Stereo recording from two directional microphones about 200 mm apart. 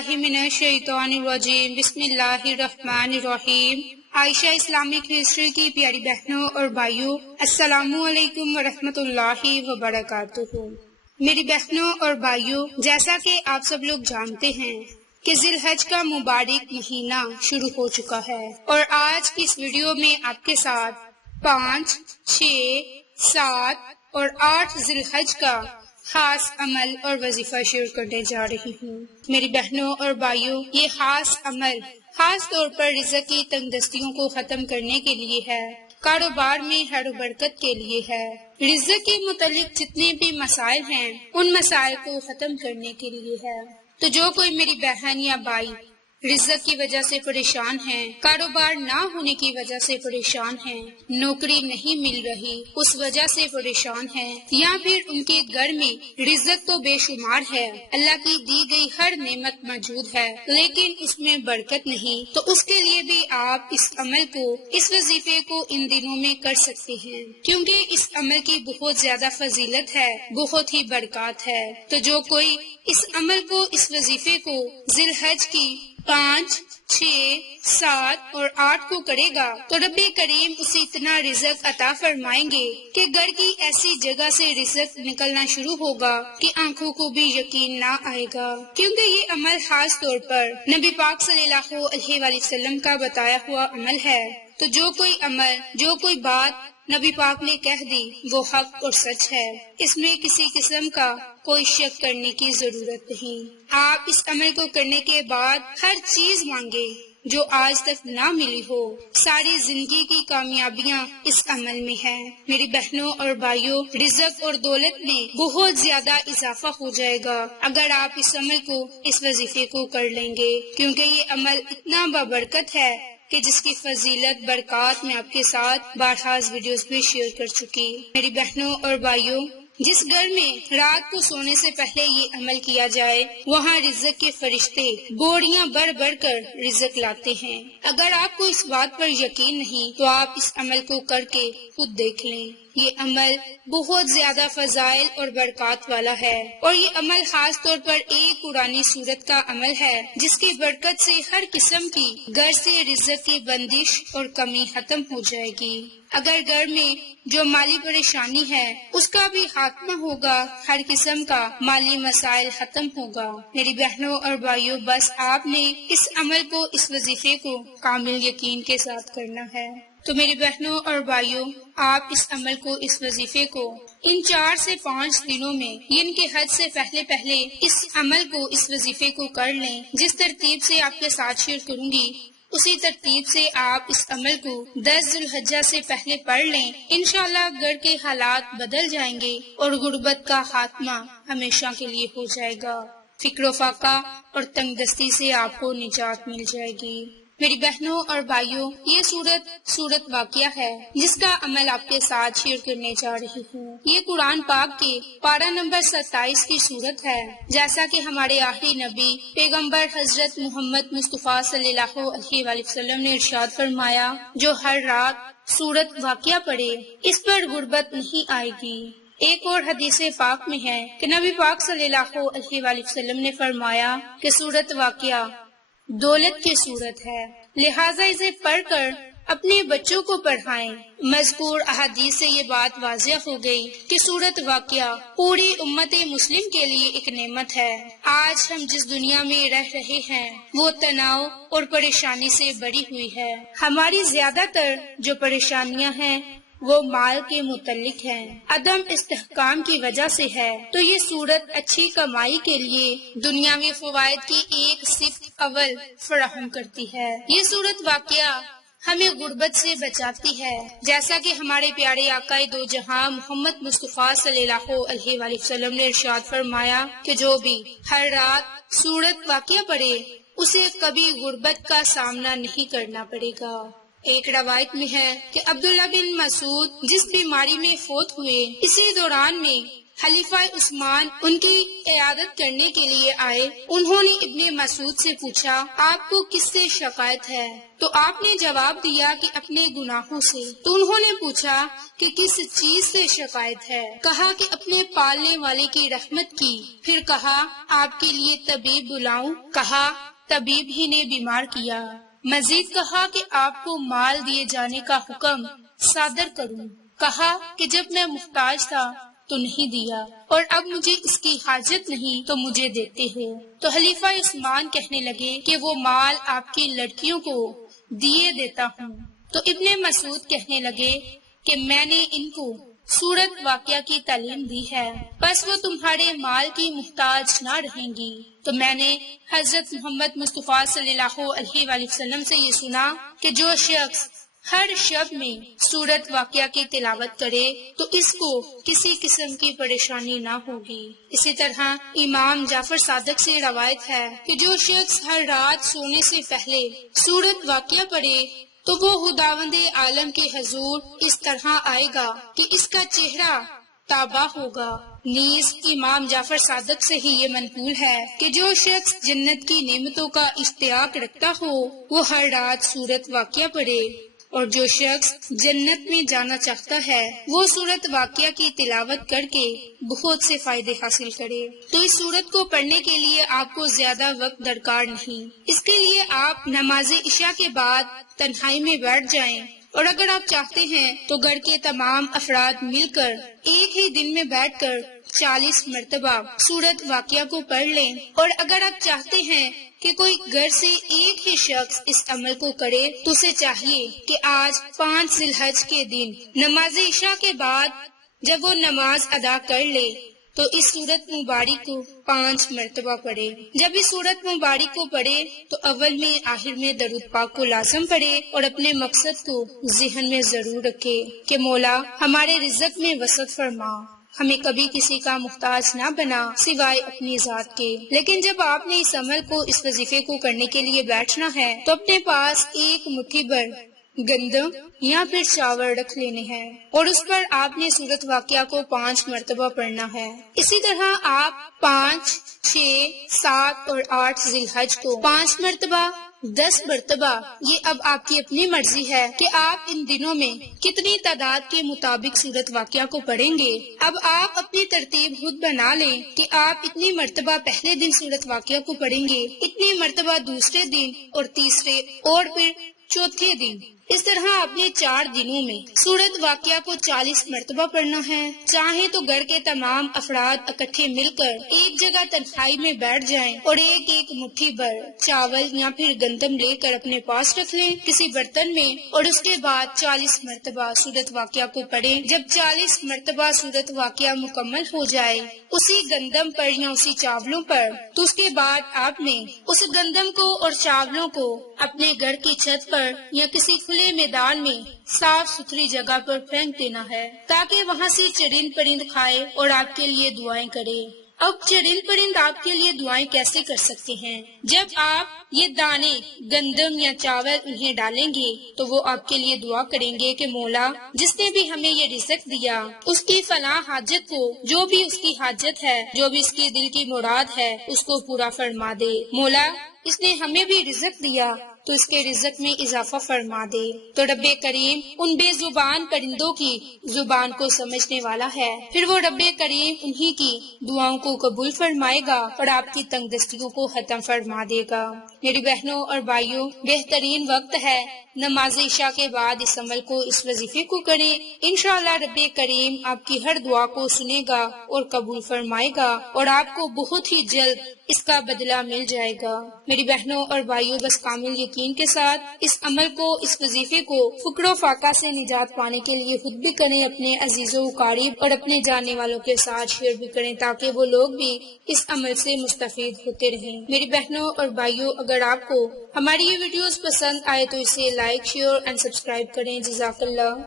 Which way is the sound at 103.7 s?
15° left (ahead or behind).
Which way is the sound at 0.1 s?
Centre (ahead or behind).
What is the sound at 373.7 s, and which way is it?
A woman's voice, 10° left (ahead or behind).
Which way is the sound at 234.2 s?
10° left (ahead or behind).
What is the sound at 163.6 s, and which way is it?
A man's voice, 10° left (ahead or behind).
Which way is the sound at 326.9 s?
5° left (ahead or behind).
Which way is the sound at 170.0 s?
5° left (ahead or behind).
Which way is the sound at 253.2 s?
Centre (ahead or behind).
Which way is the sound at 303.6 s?
Centre (ahead or behind).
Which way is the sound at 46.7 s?
Centre (ahead or behind).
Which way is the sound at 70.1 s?
Centre (ahead or behind).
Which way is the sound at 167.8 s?
10° left (ahead or behind).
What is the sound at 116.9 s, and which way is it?
Speech, 10° left (ahead or behind).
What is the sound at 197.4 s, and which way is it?
A woman's voice, centre (ahead or behind).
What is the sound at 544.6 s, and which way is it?
A woman's voice, 15° right (ahead or behind).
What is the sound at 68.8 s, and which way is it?
Speech, 5° left (ahead or behind).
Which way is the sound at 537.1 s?
10° left (ahead or behind).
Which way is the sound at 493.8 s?
Centre (ahead or behind).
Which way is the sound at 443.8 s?
10° left (ahead or behind).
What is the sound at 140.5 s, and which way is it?
A man's voice, 10° left (ahead or behind).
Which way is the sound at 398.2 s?
10° left (ahead or behind).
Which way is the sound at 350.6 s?
15° left (ahead or behind).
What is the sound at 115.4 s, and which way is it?
A woman's voice, 5° left (ahead or behind).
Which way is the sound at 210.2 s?
5° left (ahead or behind).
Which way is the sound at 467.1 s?
20° left (ahead or behind).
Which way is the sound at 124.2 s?
10° left (ahead or behind).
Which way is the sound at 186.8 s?
Centre (ahead or behind).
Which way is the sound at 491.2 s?
10° left (ahead or behind).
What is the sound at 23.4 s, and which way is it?
A woman's voice, 5° left (ahead or behind).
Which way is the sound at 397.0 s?
5° left (ahead or behind).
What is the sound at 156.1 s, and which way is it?
A man's voice, 15° left (ahead or behind).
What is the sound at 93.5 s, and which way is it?
A woman's voice, 10° left (ahead or behind).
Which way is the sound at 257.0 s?
Centre (ahead or behind).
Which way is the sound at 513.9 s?
Centre (ahead or behind).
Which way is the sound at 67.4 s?
30° left (ahead or behind).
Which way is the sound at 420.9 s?
5° left (ahead or behind).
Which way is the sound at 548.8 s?
Centre (ahead or behind).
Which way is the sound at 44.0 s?
Centre (ahead or behind).